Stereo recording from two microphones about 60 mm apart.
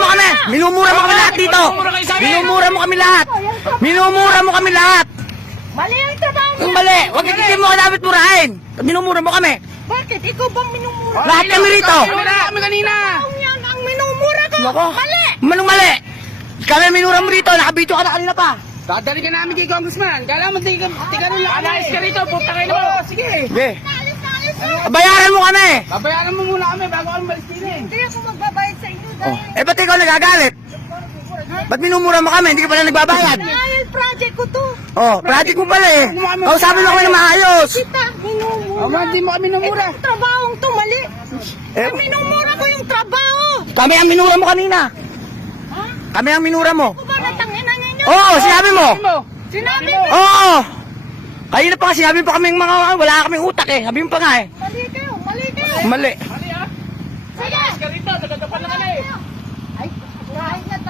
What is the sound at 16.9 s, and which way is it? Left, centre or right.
Speech, left.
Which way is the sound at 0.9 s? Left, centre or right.
Centre.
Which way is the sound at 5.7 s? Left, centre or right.
Right.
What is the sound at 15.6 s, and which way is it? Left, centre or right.
A man's voice, centre.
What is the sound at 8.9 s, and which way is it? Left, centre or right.
A man's voice, right.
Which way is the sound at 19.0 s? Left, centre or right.
Right.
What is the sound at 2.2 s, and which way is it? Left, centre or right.
A man's voice, centre.